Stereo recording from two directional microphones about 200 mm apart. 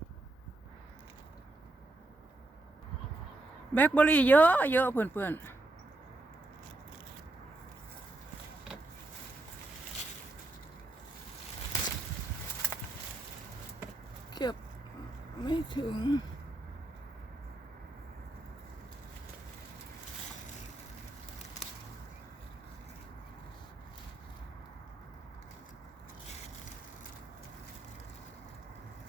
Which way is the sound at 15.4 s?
20° left (ahead or behind).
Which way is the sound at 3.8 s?
5° left (ahead or behind).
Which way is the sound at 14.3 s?
20° left (ahead or behind).